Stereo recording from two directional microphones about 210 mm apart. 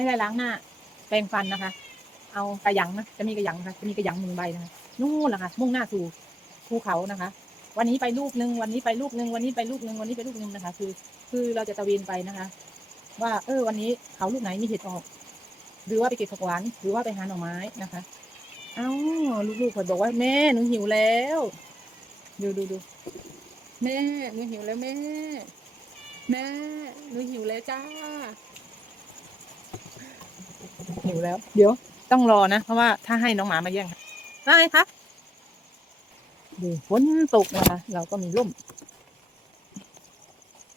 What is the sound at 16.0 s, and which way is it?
Speech, centre (ahead or behind).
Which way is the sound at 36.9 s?
Centre (ahead or behind).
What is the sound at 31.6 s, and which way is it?
Cricket, 15° left (ahead or behind).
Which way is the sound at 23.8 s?
40° right (ahead or behind).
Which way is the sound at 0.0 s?
Centre (ahead or behind).